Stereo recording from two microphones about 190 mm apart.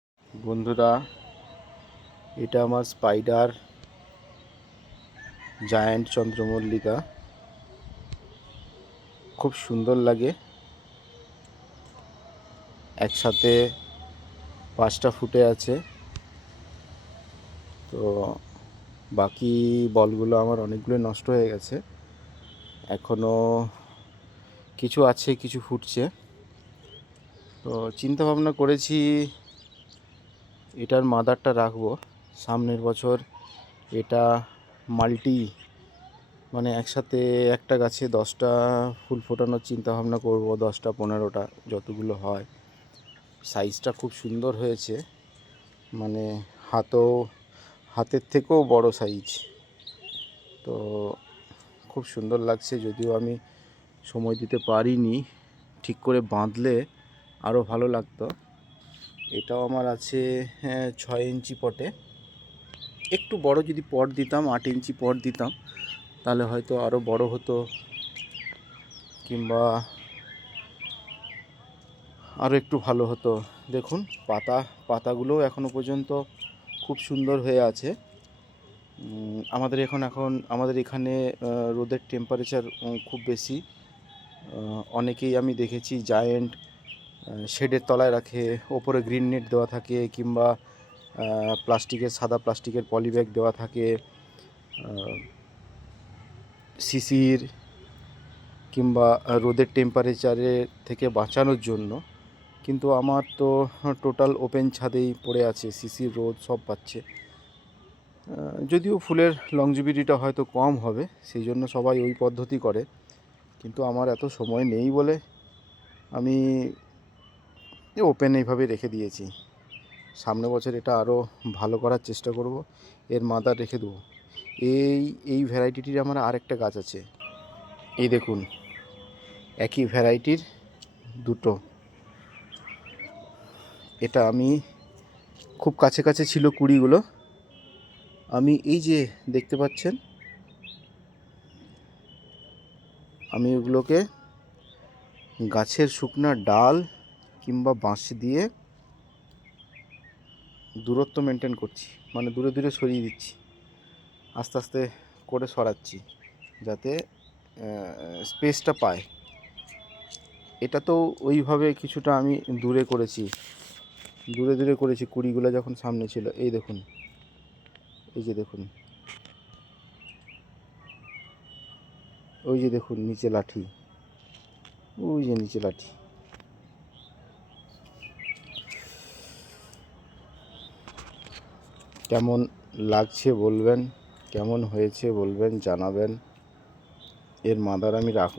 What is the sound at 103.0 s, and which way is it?
Speech, 15° left (ahead or behind).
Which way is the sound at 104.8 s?
Centre (ahead or behind).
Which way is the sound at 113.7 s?
25° left (ahead or behind).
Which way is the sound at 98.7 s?
5° right (ahead or behind).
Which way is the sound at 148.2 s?
10° left (ahead or behind).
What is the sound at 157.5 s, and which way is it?
Speech, 45° left (ahead or behind).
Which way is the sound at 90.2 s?
Centre (ahead or behind).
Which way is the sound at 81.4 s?
20° left (ahead or behind).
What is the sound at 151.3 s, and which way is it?
Speech, 35° left (ahead or behind).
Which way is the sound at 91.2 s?
20° left (ahead or behind).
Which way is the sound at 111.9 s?
20° left (ahead or behind).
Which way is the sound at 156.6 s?
25° left (ahead or behind).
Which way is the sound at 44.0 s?
25° left (ahead or behind).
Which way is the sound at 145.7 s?
5° left (ahead or behind).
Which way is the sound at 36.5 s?
25° left (ahead or behind).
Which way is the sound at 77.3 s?
5° right (ahead or behind).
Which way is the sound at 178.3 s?
60° left (ahead or behind).